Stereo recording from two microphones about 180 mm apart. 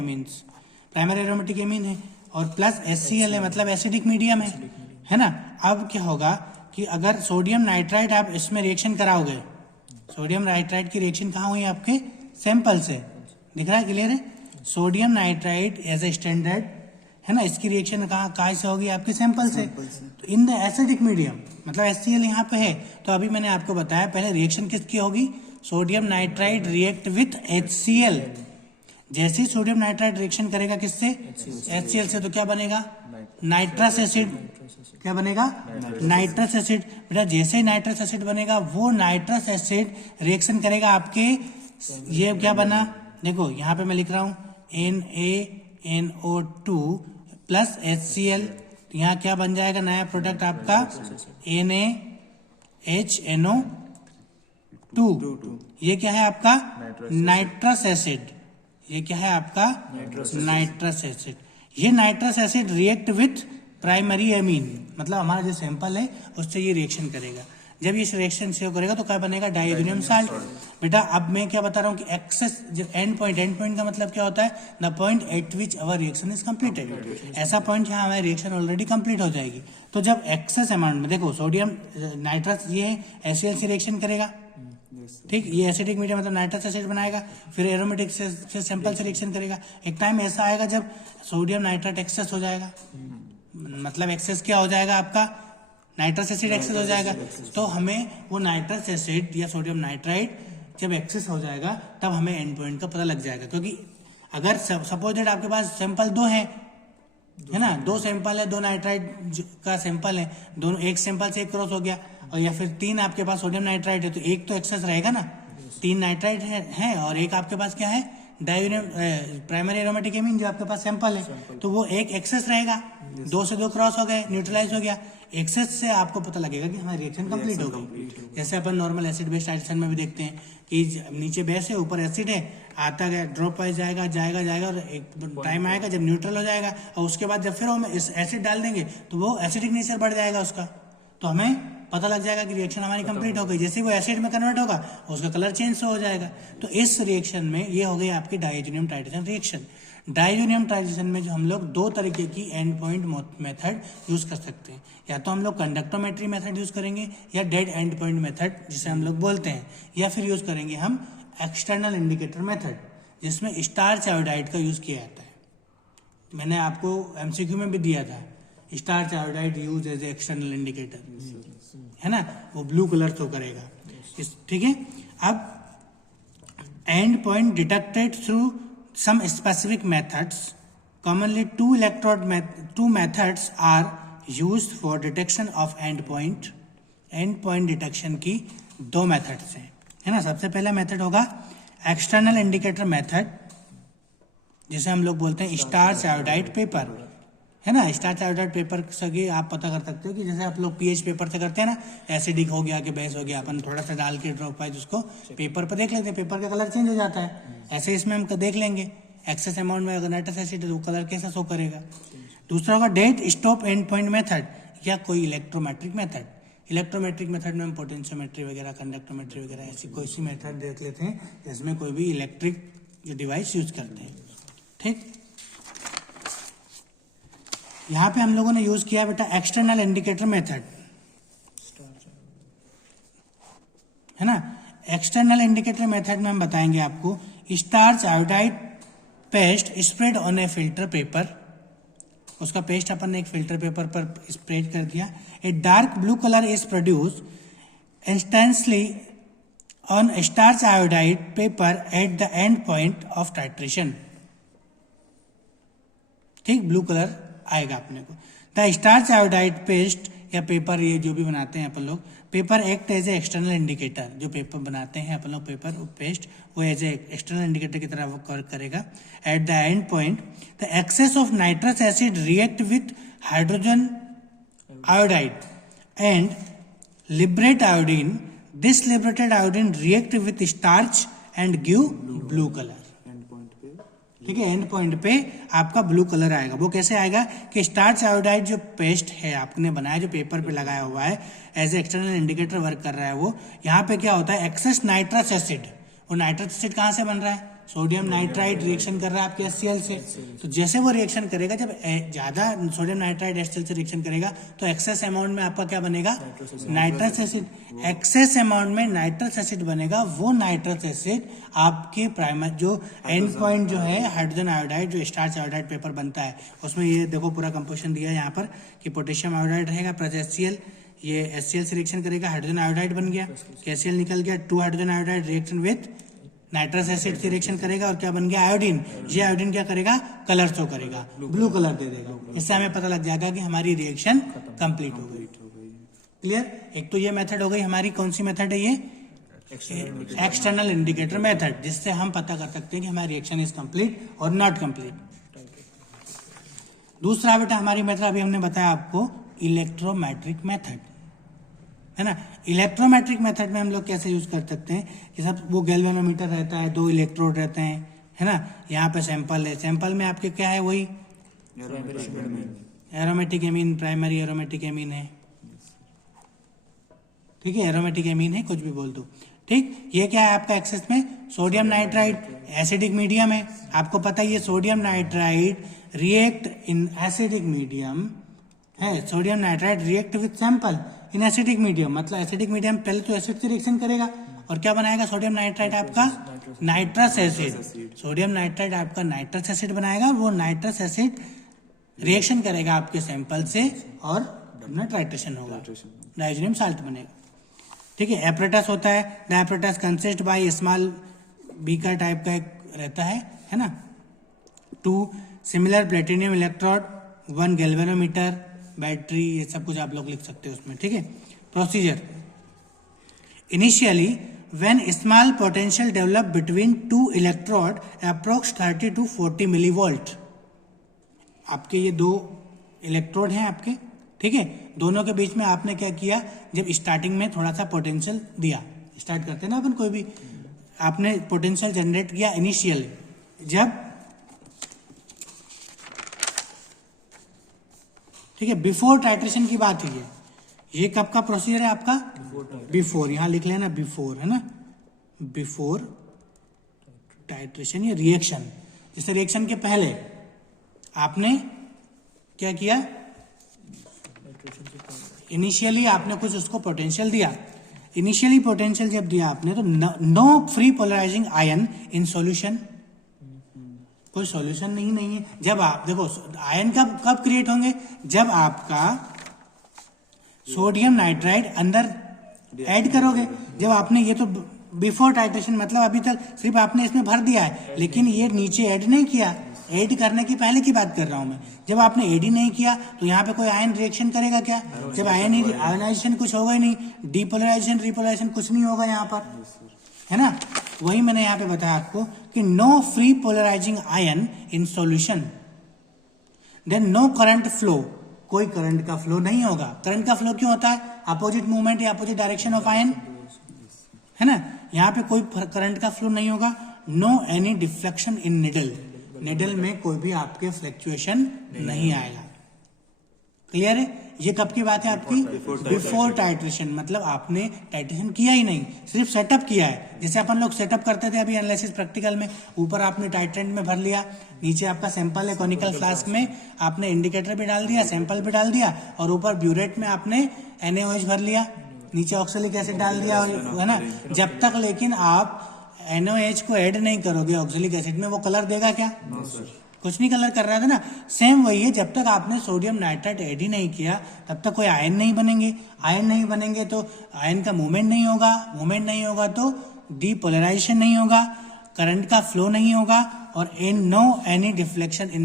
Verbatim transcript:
Means primary aromatic amine है और plus S C L है मतलब एसिडिक मीडियम है, है ना। अब क्या होगा कि अगर सोडियम नाइट्राइट आप इसमें रिएक्शन कराओगे, सोडियम नाइट्राइट की रिएक्शन कहाँ हुई आपके सैंपल से, दिख रहा है, क्लियर है। Sodium nitrite as a standard, है ना, इसकी रिएक्शन कहाँ कहाँ से होगी आपके सैंपल से, तो इन द एसिडिक मीडियम मतलब एच सी एल यहाँ पे है। तो अभी मैंने आपको बताया पहले रिएक्शन किसकी होगी, sodium nitrite react with H C L. जैसे ही सोडियम नाइट्राइट रिएक्शन करेगा किससे, एच सी एल से, तो क्या बनेगा नाइट्रस एसिड, क्या बनेगा नाइट्रस एसिड। बेटा जैसे ही नाइट्रस एसिड बनेगा वो नाइट्रस एसिड रिएक्शन करेगा आपके, ये क्या बना, देखो यहाँ पे मैं लिख रहा हूं N A N O two plus H C L, तो यहाँ क्या बन जाएगा नया प्रोडक्ट आपका N A H N O two, ये क्या है आपका नाइट्रस एसिड, ये क्या है आपका नाइट्रस एसिड। ये nitrous acid react with primary amine, मतलब हमारा जो सैंपल है उससे ये रिएक्शन करेगा। जब ये रिएक्शन से करेगा तो क्या बनेगा डाइएथेनियम साल्ट। बेटा अब मैं क्या बता रहा हूँ कि एक्सेस जो एंड पॉइंट, एंड पॉइंट का मतलब क्या होता है, the point eight which our reaction is completed, ऐसा पॉइंट जहाँ हमारी रिएक्शन ऑलरेडी कंप्लीट हो जाएगी। तो जब एक्सेस अमाउंट में देखो सोडियम नाइट्रस ये है एच सी एल से रिएक्शन करेगा, ठीक, ये एसिडिक मीडियम मतलब नाइट्रस एसिड बनाएगा, फिर एरोमेटिक से, से सैंपल से रिएक्शन करेगा। एक टाइम ऐसा आएगा जब सोडियम नाइट्राइट एक्सेस हो जाएगा, मतलब एक्सेस क्या हो जाएगा आपका नाइट्रस एसिड एक्सेस हो जाएगा, तो हमें वो नाइट्रस एसिड या सोडियम नाइट्राइट जब एक्सेस हो जाएगा तब हमें एंड पॉइंट का पता लग जाएगा। क्योंकि अगर सपोज दैट आपके पास सैंपल दो है, है ना, दो सैंपल है, दो नाइट्राइट का सैंपल है, दोनों एक सैंपल से एक क्रॉस हो गया, और या फिर तीन आपके पास सोडियम नाइट्राइट है तो एक तो एक्सेस रहेगा ना, तीन नाइट्राइट है, है और एक आपके पास क्या है डाइएथेनियम प्राइमरी एरोमेटिक एमीन जो आपके पास सैंपल है, तो वो एक एक्सेस रहेगा, दो से दो क्रॉस हो गए, न्यूट्रलाइज हो गया। एक्सेस से आपको पता लगेगा कि हमारी रिएक्शन कंप्लीट हो गई। जैसे अपन नॉर्मल एसिड बेस्ड एडिशन में भी देखते हैं कि नीचे बेस है ऊपर एसिड है, आता गया ड्रॉप वाइज जाएगा जाएगा जाएगा और एक टाइम आएगा जब न्यूट्रल हो जाएगा, और उसके बाद जब फिर हम इस एसिड डाल देंगे तो वो एसिडिक नेचर बढ़ जाएगा उसका, तो हमें पता लग जाएगा कि रिएक्शन हमारी कंप्लीट हो गई। जैसे वो एसिड में कन्वर्ट होगा उसका कलर चेंज हो जाएगा। तो इस रिएक्शन में ये हो गई आपकी डाइएथेनियम टाइट्रेशन रिएक्शन। डाइएथेनियम टाइट्रेशन में जो हम लोग दो तरीके की एंड पॉइंट मेथड यूज कर सकते हैं, या तो हम लोग कंडक्टोमेट्री मेथड यूज करेंगे या डेड एंड पॉइंट मेथड जिसे हम लोग बोलते हैं, या फिर यूज करेंगे हम एक्सटर्नल इंडिकेटर मेथड जिसमें स्टार्च आयोडाइड का यूज किया जाता है। मैंने आपको एमसीक्यू में भी दिया था starch iodide use as external indicator, है ना, वो ब्लू कलर शो करेगा, ठीक है। अब and point detected through some specific methods, commonly two electrode met two methods are used for detection of end point. end point detection की दो methods हैं, है ना। सबसे पहला मेथड होगा एक्सटर्नल इंडिकेटर मेथड जिसे हम लोग बोलते हैं स्टार्च आयोडाइड पेपर, है ना। स्टार्च आयोडाइड पेपर से आप पता कर सकते हो कि जैसे आप लोग पीएच पेपर से करते हैं ना, एसिडिक हो गया कि बेस हो गया, अपन थोड़ा सा डाल के ड्रॉप वाइज उसको पेपर पर देख लेते हैं, पेपर का कलर चेंज हो जाता है। ऐसे इसमें हम देख लेंगे एक्सेस अमाउंट में अगर नाइट्रस एसिड है तो कलर कैसा शो करेगा। दूसरा होगा date stop and point method या कोई इलेक्ट्रोमेट्रिक मेथड। इलेक्ट्रोमेट्रिक मेथड में हम पोटेंशियोमेट्री वगैरह कंडक्टोमेट्री वगैरह ऐसी कोई सी मेथड देख लेते हैं जिसमें कोई भी इलेक्ट्रिक जो डिवाइस यूज करते हैं, ठीक। यहाँ पे हम लोगों ने यूज किया बेटा एक्सटर्नल इंडिकेटर मेथड, है ना। एक्सटर्नल इंडिकेटर मेथड में हम बताएंगे आपको starch iodide paste spread on A filter paper, उसका पेस्ट अपन ने एक फिल्टर पेपर पर स्प्रेड कर दिया। A dark blue colour is produce instantly on starch iodide paper at the end point of titration, ठीक, ब्लू कलर आएगा अपने को। द स्टार्च आयोडाइड पेस्ट या पेपर, ये जो भी बनाते हैं अपन लोग, paper act as a external indicator, जो पेपर बनाते हैं अपन लोग पेपर पेस्ट, वो एज ए एक्सटर्नल इंडिकेटर की तरह वर्क करेगा। At the end point the access of nitrous acid react with hydrogen iodide and liberate iodine, this liberated iodine react with starch and give blue colour. ठीक है, and point पे आपका blue colour आएगा। वो कैसे आएगा कि स्टार्च आयोडाइड जो पेस्ट है आपने बनाया, जो पेपर पे लगाया हुआ है, as a external indicator work कर रहा है वो। यहाँ पे क्या होता है, एक्सेस नाइट्रस एसिड, और नाइट्रस एसिड कहाँ से बन रहा है, सोडियम नाइट्राइड रिएक्शन कर रहा है आपके एच सी एल से। तो जैसे वो रिएक्शन करेगा, जब ज्यादा sodium nitride H C L से रिएक्शन करेगा तो एक्सेस अमाउंट में आपका क्या बनेगा, नाइट्रस एसिड। एक्सेस अमाउंट में नाइट्रस एसिड बनेगा। वो नाइट्रस एसिड आपके प्राइमरी जो एंड पॉइंट जो है हाइड्रोजन आयोडाइड, जो स्टार्च आयोडाइड पेपर बनता है उसमें, ये देखो पूरा कंपोजिशन दिया है यहाँ पर कि पोटेशियम आयोडाइड रहेगा प्लस एच सी एल, ये एच सी एल से रिएक्शन करेगा, हाइड्रोजन आयोडाइड बन गया, एच सी एल निकल गया, to hydrogen iodide reaction with nitrous acid से रिएक्शन करेगा और क्या बन गया, आयोडीन। ये आयोडीन क्या करेगा, कलर शो करेगा, ब्लू कलर दे देगा। इससे हमें पता लग जाएगा कि हमारी रिएक्शन कंप्लीट हो गई। क्लियर। एक तो ये मेथड हो गई हमारी, कौन सी मेथड है ये, एक्सटर्नल इंडिकेटर मेथड, जिससे हम पता कर सकते हैं कि हमारी रिएक्शन इज कंप्लीट और नॉट कंप्लीट। दूसरा बेटा हमारी मेथड अभी हमने बताया आपको, इलेक्ट्रोमेट्रिक मेथड है ना। इलेक्ट्रोमेट्रिक मेथड में हम लोग कैसे यूज कर सकते हैं कि सब वो गैल्वेनोमीटर रहता है, दो इलेक्ट्रोड रहते हैं, है ना। यहाँ पे सैंपल है, सैंपल में आपके क्या है, वही aromatic amine, primary aromatic amine है, ठीक है, एरोमेटिक एमीन है, कुछ भी बोल दो, ठीक। ये क्या है आपका एक्सेस में, सोडियम नाइट्राइड, एसिडिक मीडियम है, आपको पता है ये sodium nitride react in acidic medium है, sodium nitride react with sample in acidic medium, मतलब एसिडिक मीडियम पहले तो एसिड से रिएक्शन करेगा और क्या बनाएगा, सोडियम नाइट्राइड आपका नाइट्रस एसिड, सोडियम नाइट्राइड आपका नाइट्रस एसिड बनाएगा। वो नाइट्रस एसिड रिएक्शन करेगा आपके सैंपल से और अपना टाइट्रेशन होगा, नाइट्रोजन साल्ट बनेगा, ठीक है। एपरेटस होता है, the apparatus consist by small beaker type का एक रहता है, है ना, to similar platinum electrode, one galvanometer, battery, ये सब कुछ आप लोग लिख सकते हो उसमें, ठीक है। Procedure, initially when small potential develop between two electrode approx thirty two forty millivolt, आपके ये दो इलेक्ट्रोड हैं आपके, ठीक है, दोनों के बीच में आपने क्या किया, जब स्टार्टिंग में थोड़ा सा पोटेंशियल दिया, स्टार्ट करते हैं ना अपन कोई भी, आपने पोटेंशियल जनरेट किया इनिशियल, जब, ठीक है, बिफोर टाइट्रेशन की बात हुई है। ये कब का प्रोसीजर है आपका, बिफोर, यहां लिख लेना बिफोर, है ना, बिफोर टाइट्रेशन या रिएक्शन। जैसे रिएक्शन के पहले आपने क्या किया, इनिशियली आपने कुछ उसको पोटेंशियल दिया, इनिशियली पोटेंशियल जब दिया आपने तो no free polarising ion in solution, कोई सॉल्यूशन नहीं नहीं है। जब आप देखो आयन कब कब क्रिएट होंगे, जब आपका सोडियम नाइट्राइड अंदर ऐड करोगे, जब आपने ये तो बिफोर टाइट्रेशन, मतलब अभी तक सिर्फ आपने इसमें भर दिया है, लेकिन ये नीचे ऐड नहीं किया, ऐड करने की पहले की बात कर रहा हूं मैं। जब आपने ऐड ही नहीं किया तो यहाँ पे कोई आयन रिएक्शन करेगा क्या, जब आयन ही, आयनाइजेशन कुछ होगा ही नहीं, डीपोलराइजेशन रिपोलराइजेशन कुछ नहीं होगा यहाँ पर, है ना। वही मैंने यहाँ पे बताया आपको कि no free polarising ion in solution, then no current flow, कोई करंट का फ्लो नहीं होगा। करंट का फ्लो क्यों होता है, अपोजिट मूवमेंट या अपोजिट डायरेक्शन ऑफ आयन, है ना, यहाँ पे कोई करंट का फ्लो नहीं होगा। No any deflection in needle, needle में कोई भी आपके फ्लक्चुएशन नहीं आएगा। क्लियर है, ये कब की बात है आपकी, बिफोर टाइट्रेशन, मतलब आपने टाइट्रेशन किया ही नहीं, सिर्फ सेटअप किया है। जैसे अपन लोग सेटअप करते थे अभी एनालिसिस प्रैक्टिकल में, ऊपर आपने टाइट्रेंट में भर लिया, नीचे आपका सैंपल है कॉनिकल फ्लास्क में, आपने इंडिकेटर भी डाल दिया, सैंपल भी डाल दिया, और ऊपर ब्यूरेट में आपने एन ए ओ एच भर लिया, नीचे ऑक्सैलिक एसिड डाल दिया, है ना। जब तक लेकिन आप एन ओ एच को ऐड नहीं करोगे ऑक्सैलिक एसिड में, वो कलर देगा क्या, कुछ नहीं कलर कर रहा था ना। सेम वही है, जब तक आपने सोडियम नाइट्राइट ऐड ही नहीं किया तब तक कोई आयन नहीं बनेंगे, आयन नहीं बनेंगे तो आयन का मूवमेंट नहीं होगा, मूवमेंट नहीं होगा तो डीपोलराइजेशन नहीं होगा, करंट का फ्लो नहीं होगा, और in no any deflection in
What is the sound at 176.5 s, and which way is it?
A man's voice, 35° right (ahead or behind).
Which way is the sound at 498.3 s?
20° right (ahead or behind).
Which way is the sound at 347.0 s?
30° right (ahead or behind).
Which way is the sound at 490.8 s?
30° right (ahead or behind).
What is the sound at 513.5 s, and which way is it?
A man's voice, 40° right (ahead or behind).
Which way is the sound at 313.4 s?
25° right (ahead or behind).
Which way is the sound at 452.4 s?
35° right (ahead or behind).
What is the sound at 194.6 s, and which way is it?
Speech, 40° right (ahead or behind).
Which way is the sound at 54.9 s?
30° right (ahead or behind).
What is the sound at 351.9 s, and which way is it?
A man's voice, 40° right (ahead or behind).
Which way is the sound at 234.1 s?
35° right (ahead or behind).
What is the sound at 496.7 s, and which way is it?
A man's voice, 30° right (ahead or behind).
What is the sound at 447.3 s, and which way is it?
Speech, 35° right (ahead or behind).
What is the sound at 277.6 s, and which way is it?
A woman's voice, 35° right (ahead or behind).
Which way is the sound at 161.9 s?
25° right (ahead or behind).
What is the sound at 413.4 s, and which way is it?
Speech, 40° right (ahead or behind).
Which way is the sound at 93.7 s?
30° right (ahead or behind).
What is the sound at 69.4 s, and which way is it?
A man's voice, 30° right (ahead or behind).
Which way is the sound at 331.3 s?
25° right (ahead or behind).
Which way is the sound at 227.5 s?
30° right (ahead or behind).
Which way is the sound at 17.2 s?
30° right (ahead or behind).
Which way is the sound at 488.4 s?
20° right (ahead or behind).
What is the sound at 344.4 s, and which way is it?
A man's voice, 35° right (ahead or behind).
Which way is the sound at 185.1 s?
40° right (ahead or behind).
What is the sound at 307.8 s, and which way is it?
Speech, 45° right (ahead or behind).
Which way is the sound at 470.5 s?
30° right (ahead or behind).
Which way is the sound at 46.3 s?
30° right (ahead or behind).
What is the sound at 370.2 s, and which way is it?
A man's voice, 35° right (ahead or behind).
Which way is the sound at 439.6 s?
30° right (ahead or behind).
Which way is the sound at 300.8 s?
50° right (ahead or behind).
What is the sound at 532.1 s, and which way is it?
A man's voice, 20° right (ahead or behind).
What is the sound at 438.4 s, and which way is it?
Speech, 30° right (ahead or behind).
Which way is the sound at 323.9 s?
40° right (ahead or behind).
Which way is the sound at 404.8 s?
35° right (ahead or behind).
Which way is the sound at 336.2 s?
20° right (ahead or behind).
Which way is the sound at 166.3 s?
30° right (ahead or behind).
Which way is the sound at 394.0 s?
20° right (ahead or behind).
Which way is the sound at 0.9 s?
30° right (ahead or behind).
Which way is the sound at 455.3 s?
30° right (ahead or behind).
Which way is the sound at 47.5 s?
30° right (ahead or behind).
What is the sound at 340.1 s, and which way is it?
A man's voice, 30° right (ahead or behind).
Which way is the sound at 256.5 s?
35° right (ahead or behind).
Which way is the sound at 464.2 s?
30° right (ahead or behind).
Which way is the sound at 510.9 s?
35° right (ahead or behind).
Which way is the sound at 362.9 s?
35° right (ahead or behind).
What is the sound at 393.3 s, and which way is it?
Speech, 35° right (ahead or behind).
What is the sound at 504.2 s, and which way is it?
A man's voice, 35° right (ahead or behind).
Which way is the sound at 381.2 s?
40° right (ahead or behind).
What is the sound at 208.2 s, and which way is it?
A man's voice, 40° right (ahead or behind).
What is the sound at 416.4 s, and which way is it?
Speech, 45° right (ahead or behind).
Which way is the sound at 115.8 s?
35° right (ahead or behind).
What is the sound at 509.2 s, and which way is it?
A man's voice, 25° right (ahead or behind).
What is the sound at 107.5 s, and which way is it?
A man's voice, 35° right (ahead or behind).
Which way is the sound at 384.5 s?
40° right (ahead or behind).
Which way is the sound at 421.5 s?
30° right (ahead or behind).